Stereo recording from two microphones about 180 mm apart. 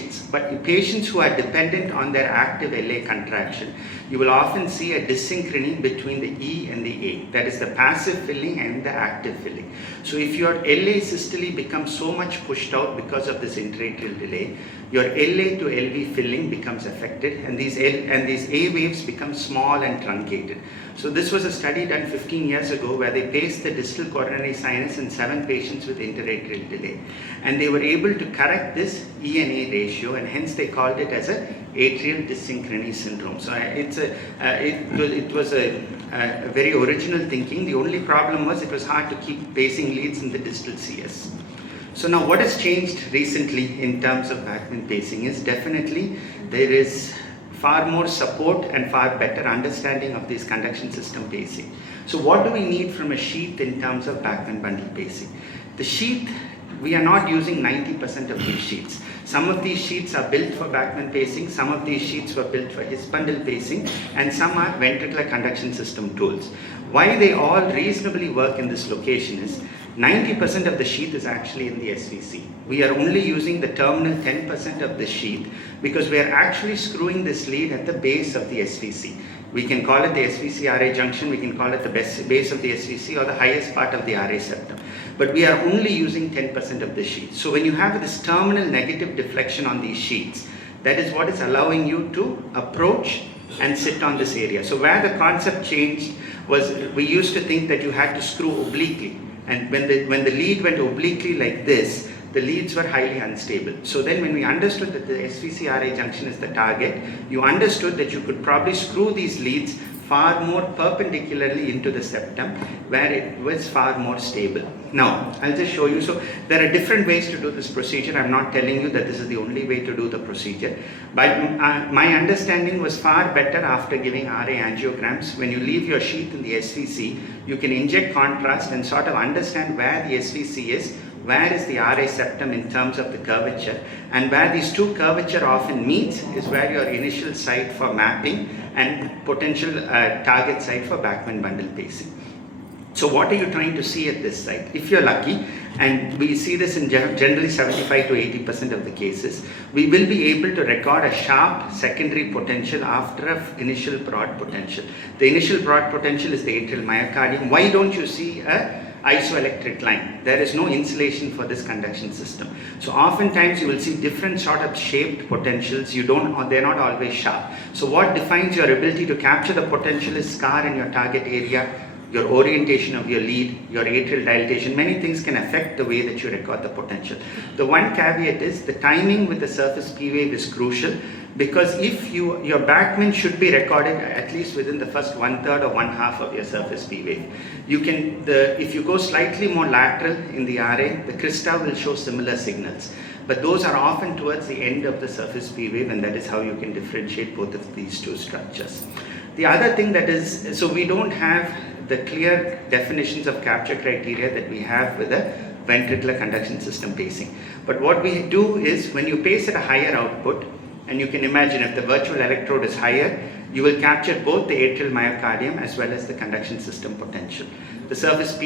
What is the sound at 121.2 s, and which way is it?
A man's voice, 60° left (ahead or behind).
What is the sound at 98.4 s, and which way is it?
A man's voice, 60° left (ahead or behind).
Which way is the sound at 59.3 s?
60° left (ahead or behind).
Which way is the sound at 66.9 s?
60° left (ahead or behind).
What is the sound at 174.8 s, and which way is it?
A man's voice, 60° left (ahead or behind).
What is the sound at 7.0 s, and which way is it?
A man's voice, 60° left (ahead or behind).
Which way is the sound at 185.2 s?
60° left (ahead or behind).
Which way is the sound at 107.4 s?
60° left (ahead or behind).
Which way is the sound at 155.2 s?
60° left (ahead or behind).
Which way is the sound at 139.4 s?
60° left (ahead or behind).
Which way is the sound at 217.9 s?
60° left (ahead or behind).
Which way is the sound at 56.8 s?
60° left (ahead or behind).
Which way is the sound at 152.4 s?
60° left (ahead or behind).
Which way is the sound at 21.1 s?
60° left (ahead or behind).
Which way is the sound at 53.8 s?
60° left (ahead or behind).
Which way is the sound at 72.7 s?
60° left (ahead or behind).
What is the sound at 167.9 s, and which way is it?
Speech, 60° left (ahead or behind).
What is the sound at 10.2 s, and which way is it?
A man's voice, 60° left (ahead or behind).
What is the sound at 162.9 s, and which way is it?
Speech, 60° left (ahead or behind).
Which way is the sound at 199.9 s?
60° left (ahead or behind).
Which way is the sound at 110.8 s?
60° left (ahead or behind).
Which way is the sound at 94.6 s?
60° left (ahead or behind).